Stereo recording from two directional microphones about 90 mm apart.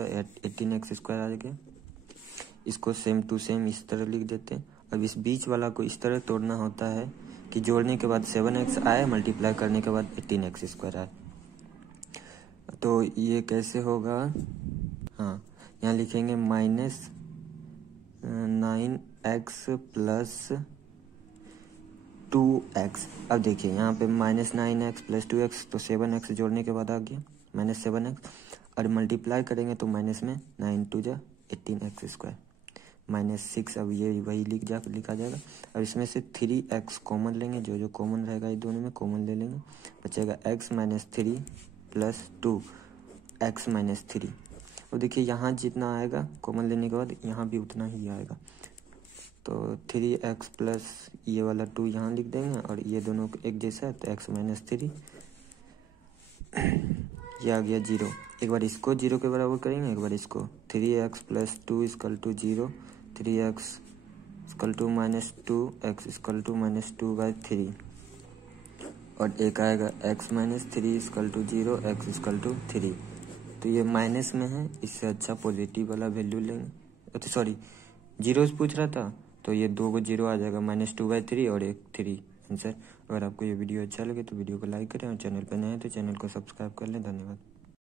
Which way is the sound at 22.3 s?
30° right (ahead or behind).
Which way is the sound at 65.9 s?
30° right (ahead or behind).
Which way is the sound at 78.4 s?
10° right (ahead or behind).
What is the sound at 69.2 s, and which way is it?
Speech, 35° right (ahead or behind).